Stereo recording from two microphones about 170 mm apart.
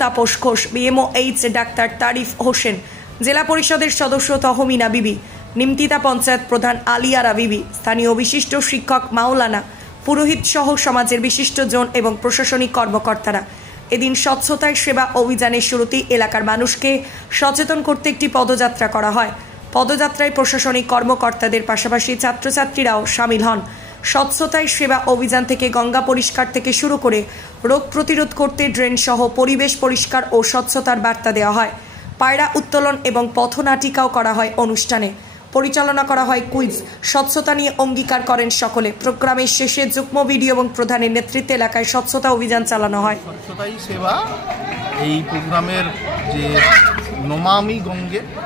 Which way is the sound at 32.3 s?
15° left (ahead or behind).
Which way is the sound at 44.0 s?
Centre (ahead or behind).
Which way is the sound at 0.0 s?
15° left (ahead or behind).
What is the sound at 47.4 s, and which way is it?
Speech, centre (ahead or behind).